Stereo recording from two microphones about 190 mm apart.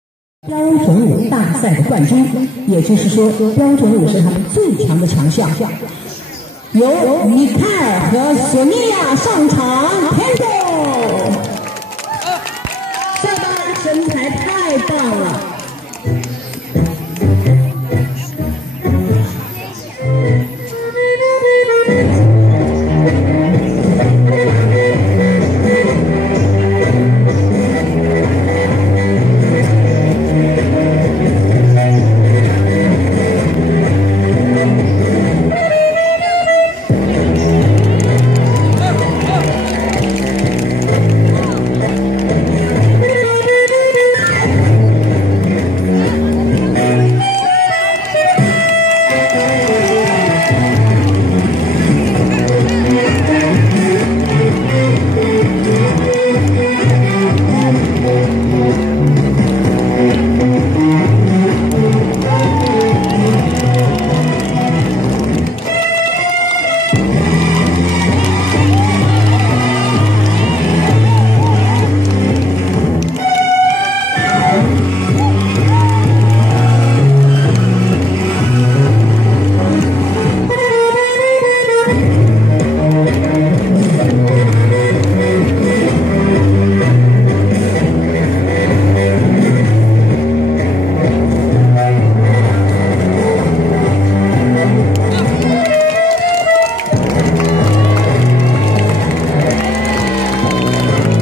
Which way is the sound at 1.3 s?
25° left (ahead or behind).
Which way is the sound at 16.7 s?
55° left (ahead or behind).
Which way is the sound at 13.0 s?
45° left (ahead or behind).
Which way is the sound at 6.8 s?
30° left (ahead or behind).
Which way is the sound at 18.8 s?
55° left (ahead or behind).